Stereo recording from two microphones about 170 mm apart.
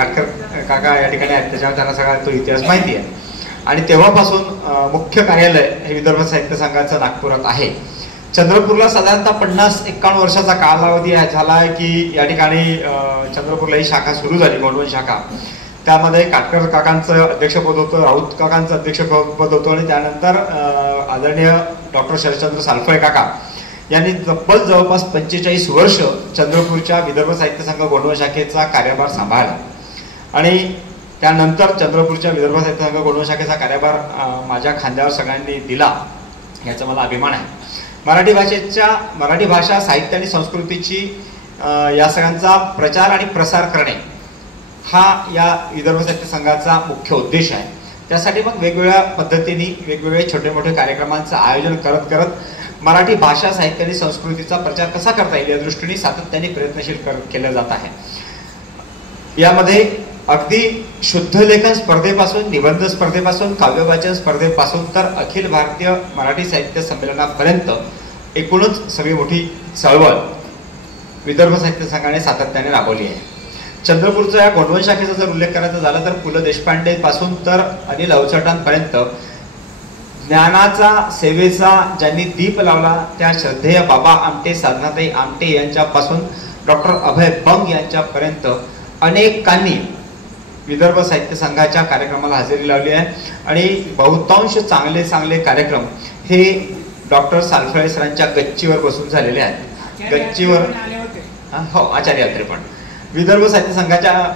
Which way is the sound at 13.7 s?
55° right (ahead or behind).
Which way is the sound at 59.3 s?
55° right (ahead or behind).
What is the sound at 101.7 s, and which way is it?
A man's voice, 55° right (ahead or behind).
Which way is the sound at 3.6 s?
55° right (ahead or behind).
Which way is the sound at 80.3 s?
55° right (ahead or behind).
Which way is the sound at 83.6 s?
55° right (ahead or behind).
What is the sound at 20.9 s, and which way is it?
A man's voice, 55° right (ahead or behind).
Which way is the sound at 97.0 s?
55° right (ahead or behind).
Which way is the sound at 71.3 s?
55° right (ahead or behind).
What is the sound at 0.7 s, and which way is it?
A man's voice, 55° right (ahead or behind).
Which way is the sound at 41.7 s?
55° right (ahead or behind).